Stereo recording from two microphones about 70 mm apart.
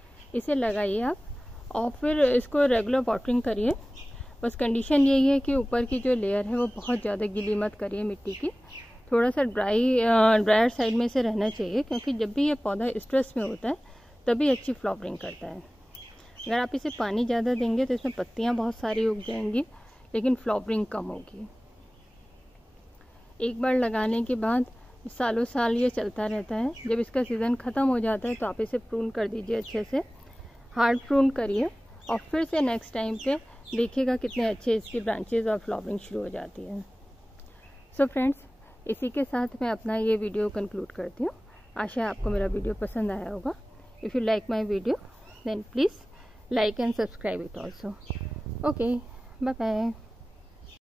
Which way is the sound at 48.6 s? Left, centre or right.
Centre.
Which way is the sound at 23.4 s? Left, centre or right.
Centre.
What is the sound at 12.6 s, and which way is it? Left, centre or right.
A woman's voice, left.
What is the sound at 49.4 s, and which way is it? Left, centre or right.
Speech, centre.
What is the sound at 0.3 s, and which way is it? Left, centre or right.
A woman's voice, left.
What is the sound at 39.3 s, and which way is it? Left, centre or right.
Speech, centre.